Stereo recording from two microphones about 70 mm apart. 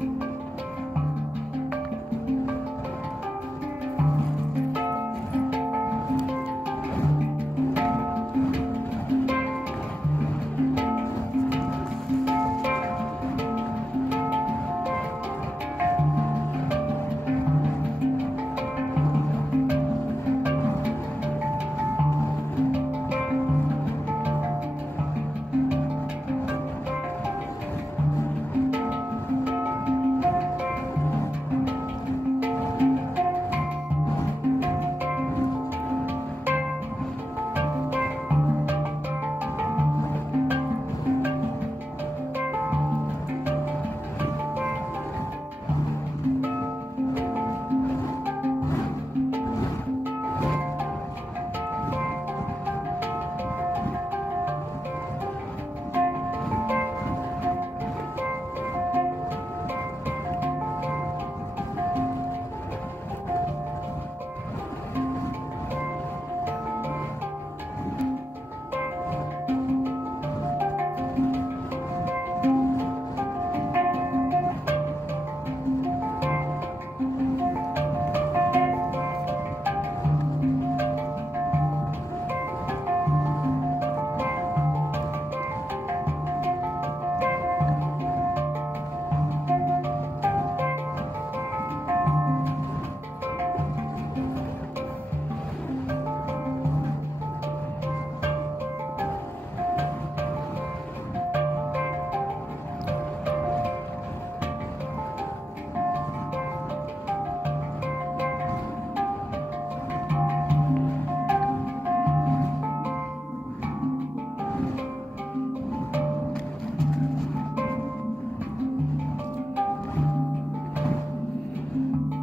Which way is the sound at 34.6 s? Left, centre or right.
Right.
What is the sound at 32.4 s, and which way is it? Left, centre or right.
Music, right.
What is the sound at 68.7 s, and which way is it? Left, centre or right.
Music, right.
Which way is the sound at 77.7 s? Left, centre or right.
Right.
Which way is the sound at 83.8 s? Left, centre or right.
Right.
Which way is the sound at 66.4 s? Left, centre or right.
Right.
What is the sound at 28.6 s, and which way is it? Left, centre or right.
Music, centre.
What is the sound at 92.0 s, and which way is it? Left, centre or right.
Music, right.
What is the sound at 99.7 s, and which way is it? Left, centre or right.
Music, right.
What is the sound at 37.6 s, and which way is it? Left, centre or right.
Music, right.